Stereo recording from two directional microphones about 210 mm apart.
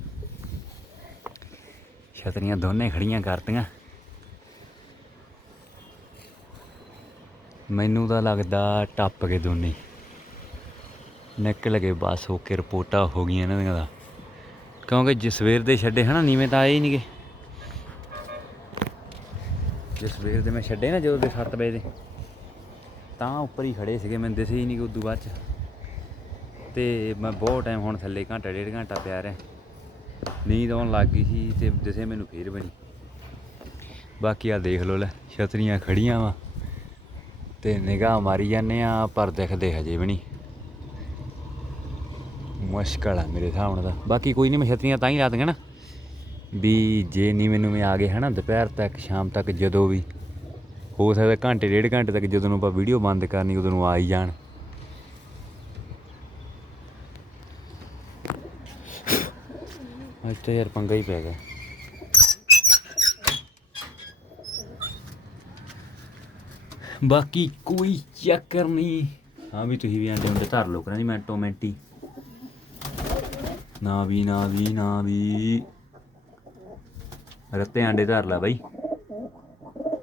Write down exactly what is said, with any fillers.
ਛਤਰੀਆਂ ਦੋਨੇ ਖੜੀਆਂ ਕਰਤੀਆਂ। ਮੈਨੂੰ ਤਾਂ ਲੱਗਦਾ ਟੱਪ ਕੇ ਦੋਨੇ ਨਿਕਲ ਗਏ ਬਸ ਹੋ ਕੇ ਰਿਪੋਰਟਾਂ ਹੋ ਗਈਆਂ ਇਹਨਾਂ ਦੀਆਂ ਦਾ, ਕਿਉਂਕਿ ਜੇ ਸਵੇਰ ਦੇ ਛੱਡੇ ਹੈ ਨਾ ਨੀਵੇਂ ਤਾਂ ਆਏ ਹੀ ਨਹੀਂ ਗੇ। ਜੇ ਸਵੇਰ ਦੇ ਮੈਂ ਛੱਡੇ ਨਾ ਜਦੋਂ ਦੇ ਸੱਤ ਵਜੇ ਦੇ ਤਾਂ ਉੱਪਰ ਹੀ ਖੜੇ ਸੀਗੇ, ਮੈਨੂੰ ਦਿਸੇ ਹੀ ਨਹੀਂ ਕਿ ਉਦੋਂ ਬਾਅਦ 'ਚ। ਅਤੇ ਮੈਂ ਬਹੁਤ ਟਾਈਮ ਹੁਣ ਥੱਲੇ ਘੰਟਾ ਡੇਢ ਘੰਟਾ ਪਿਆ ਰਿਹਾ, ਨੀਂਦ ਆਉਣ ਲੱਗ ਗਈ ਸੀ ਅਤੇ ਦਿਸੇ ਮੈਨੂੰ ਫੇਰ ਬਣੀ। ਬਾਕੀ ਆ ਦੇਖ ਲਓ ਲੈ ਛਤਰੀਆਂ ਖੜੀਆਂ ਵਾ ਅਤੇ ਨਿਗਾਹ ਮਾਰੀ ਜਾਂਦੇ ਹਾਂ ਪਰ ਦਿਖਦੇ ਹਜੇ ਵੀ ਨਹੀਂ। ਮੁਸ਼ਕਿਲ ਆ ਮੇਰੇ ਹਿਸਾਬ ਨਾਲ ਤਾਂ। ਬਾਕੀ ਕੋਈ ਨਹੀਂ, ਮੈਂ ਛਤਰੀਆਂ ਤਾਂ ਹੀ ਲਾ ਦਿੰਗਾ ਨਾ ਵੀ ਜੇ ਨੀਵੇਂ ਨੂਵੇਂ ਆ ਗਏ ਹੈ ਨਾ ਦੁਪਹਿਰ ਤੱਕ ਸ਼ਾਮ ਤੱਕ ਜਦੋਂ ਵੀ ਹੋ ਸਕਦਾ ਘੰਟੇ ਡੇਢ ਘੰਟੇ ਤੱਕ ਜਦੋਂ ਨੂੰ ਆਪਾਂ ਵੀਡੀਓ ਬੰਦ ਕਰਨੀ ਉਦੋਂ ਨੂੰ ਆ ਹੀ ਜਾਣ। ਅੱਜ ਤਾਂ ਯਾਰ ਪੰਗਾ ਹੀ ਪੈ ਗਿਆ। ਬਾਕੀ ਕੋਈ ਚੱਕਰ ਨਹੀਂ। ਹਾਂ ਵੀ ਤੁਸੀਂ ਵੀ ਆਂਡੇ ਹੁੰਦੇ ਧਰ ਲਓ ਕਰਾਂ ਜੀ ਮਿੰਟੋ ਮਿੰਟੀ। ਨਾ ਵੀ ਨਾ ਵੀ ਨਾ ਵੀ ਰੱਤੇ ਆਂਡੇ ਧਰ ਲਾ ਬਾਈ।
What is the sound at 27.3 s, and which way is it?
Speech, 20° left (ahead or behind).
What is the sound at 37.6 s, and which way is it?
Speech, 5° right (ahead or behind).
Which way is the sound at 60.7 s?
15° left (ahead or behind).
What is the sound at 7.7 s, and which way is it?
Speech, 15° left (ahead or behind).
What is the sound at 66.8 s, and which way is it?
Speech, 20° left (ahead or behind).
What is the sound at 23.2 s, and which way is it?
Speech, 15° left (ahead or behind).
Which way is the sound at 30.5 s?
5° right (ahead or behind).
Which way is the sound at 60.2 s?
30° left (ahead or behind).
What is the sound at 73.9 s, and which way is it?
Speech, 25° left (ahead or behind).